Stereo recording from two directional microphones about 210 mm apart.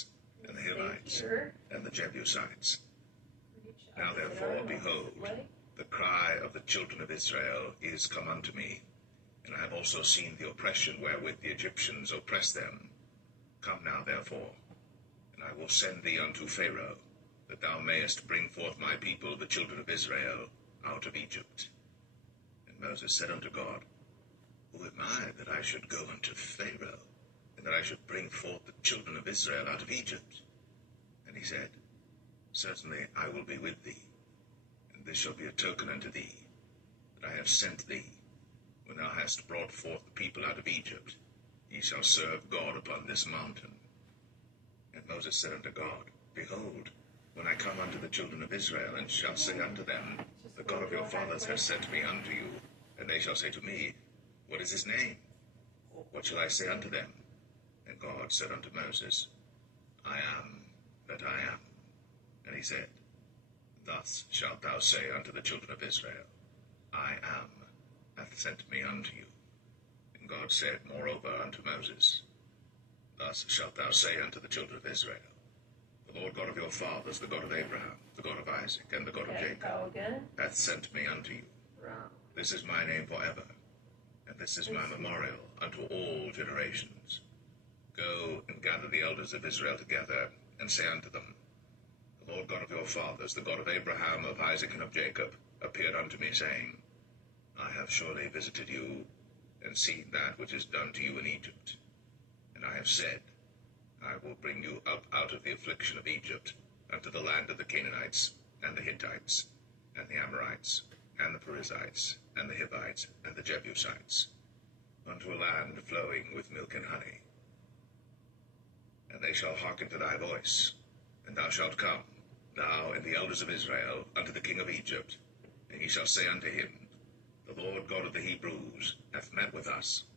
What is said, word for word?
and the Hittites, and the Jebusites. Now therefore, behold, the cry of the children of Israel is come unto me, and I have also seen the oppression wherewith the Egyptians oppress them. Come now therefore, and I will send thee unto Pharaoh, that thou mayest bring forth my people, the children of Israel, out of Egypt. And Moses said unto God, Who am I that I should go unto Pharaoh, and that I should bring forth the children of Israel out of Egypt? And he said, Certainly I will be with thee, and this shall be a token unto thee, that I have sent thee. When thou hast brought forth the people out of Egypt, ye shall serve God upon this mountain. And Moses said unto God, Behold, when I come unto the children of Israel, and shall say unto them, The God of your fathers hath sent me unto you, and they shall say to me, What is his name? What shall I say unto them? And God said unto Moses, I am that I am. And he said, Thus shalt thou say unto the children of Israel, I am hath sent me unto you. And God said moreover unto Moses, Thus shalt thou say unto the children of Israel, The Lord God of your fathers, the God of Abraham, the God of Isaac, and the God of Jacob, hath sent me unto you. This is my name forever, and this is my memorial unto all generations. Go and gather the elders of Israel together, and say unto them, The Lord God of your fathers, the God of Abraham, of Isaac, and of Jacob, appeared unto me, saying, I have surely visited you, and seen that which is done to you in Egypt. And I have said, I will bring you up out of the affliction of Egypt, unto the land of the Canaanites, and the Hittites, and the Amorites, and the Perizzites, and the Hivites, and the Jebusites, unto a land flowing with milk and honey. And they shall hearken to thy voice, and thou shalt come, thou and the elders of Israel, unto the king of Egypt, and ye shall say unto him, The Lord God of the Hebrews hath met with us,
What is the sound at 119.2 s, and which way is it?
Speech, 50° left (ahead or behind).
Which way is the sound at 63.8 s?
50° left (ahead or behind).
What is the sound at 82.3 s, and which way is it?
Speech, 50° left (ahead or behind).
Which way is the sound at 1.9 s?
50° left (ahead or behind).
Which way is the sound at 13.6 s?
50° left (ahead or behind).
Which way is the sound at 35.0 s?
50° left (ahead or behind).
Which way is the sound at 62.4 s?
50° left (ahead or behind).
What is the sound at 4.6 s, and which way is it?
A man's voice, 50° left (ahead or behind).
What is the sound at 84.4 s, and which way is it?
Speech, 50° left (ahead or behind).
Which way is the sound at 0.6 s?
50° left (ahead or behind).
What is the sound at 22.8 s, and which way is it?
A man's voice, 50° left (ahead or behind).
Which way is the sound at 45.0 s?
50° left (ahead or behind).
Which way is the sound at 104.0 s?
50° left (ahead or behind).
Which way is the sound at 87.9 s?
50° left (ahead or behind).